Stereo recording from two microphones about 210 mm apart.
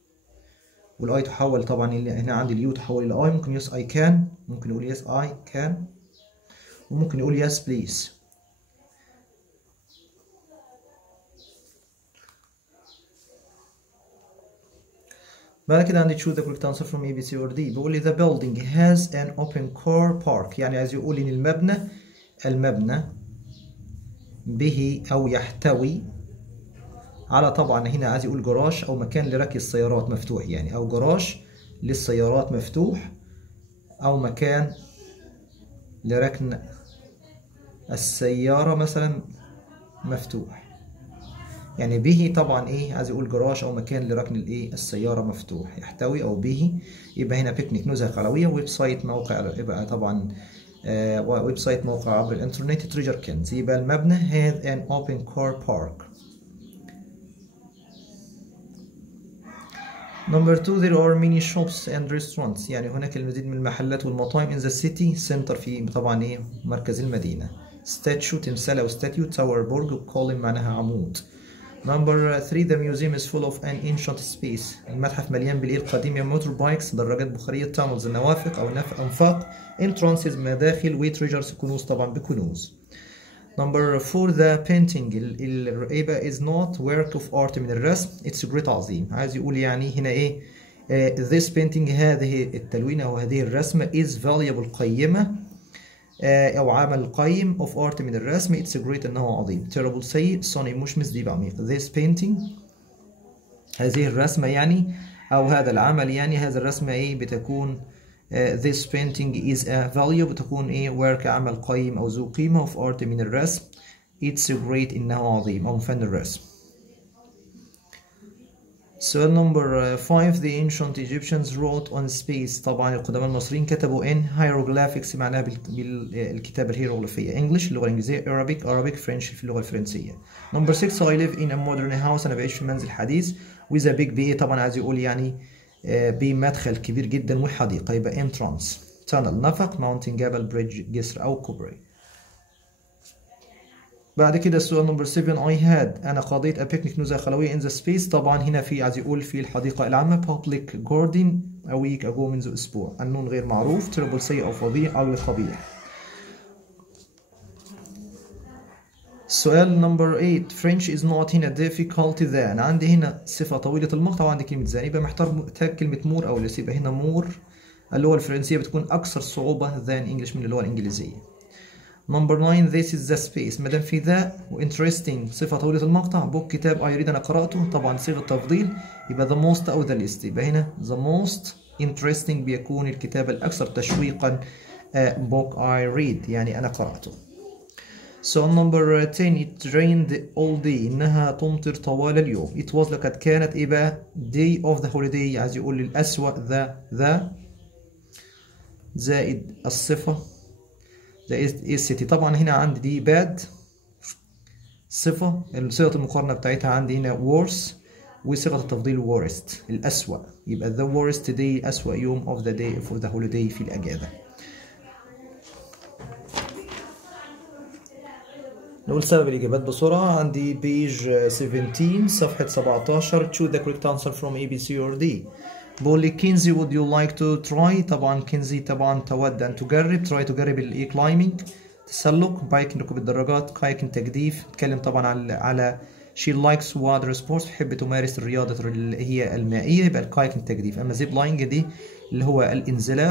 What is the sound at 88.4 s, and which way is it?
Speech, 50° right (ahead or behind).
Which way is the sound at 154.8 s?
50° right (ahead or behind).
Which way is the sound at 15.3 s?
55° right (ahead or behind).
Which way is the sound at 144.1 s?
50° right (ahead or behind).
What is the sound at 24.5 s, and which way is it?
Speech, 50° right (ahead or behind).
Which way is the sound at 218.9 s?
25° right (ahead or behind).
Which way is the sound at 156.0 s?
50° right (ahead or behind).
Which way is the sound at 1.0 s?
50° right (ahead or behind).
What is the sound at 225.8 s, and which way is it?
Speech, 50° right (ahead or behind).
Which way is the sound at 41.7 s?
50° right (ahead or behind).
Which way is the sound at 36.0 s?
55° right (ahead or behind).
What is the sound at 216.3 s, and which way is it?
Music, 25° right (ahead or behind).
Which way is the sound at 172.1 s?
50° right (ahead or behind).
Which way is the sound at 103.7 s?
45° right (ahead or behind).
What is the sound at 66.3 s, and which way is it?
Speech, 50° right (ahead or behind).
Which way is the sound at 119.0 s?
50° right (ahead or behind).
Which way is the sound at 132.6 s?
45° right (ahead or behind).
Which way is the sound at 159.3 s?
50° right (ahead or behind).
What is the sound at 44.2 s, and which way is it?
Speech, 55° right (ahead or behind).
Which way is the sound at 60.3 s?
50° right (ahead or behind).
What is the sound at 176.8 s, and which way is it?
Speech, 50° right (ahead or behind).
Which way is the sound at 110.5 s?
45° right (ahead or behind).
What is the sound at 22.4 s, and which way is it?
Speech, 50° right (ahead or behind).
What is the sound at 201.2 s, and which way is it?
Speech, 45° right (ahead or behind).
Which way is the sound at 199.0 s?
45° right (ahead or behind).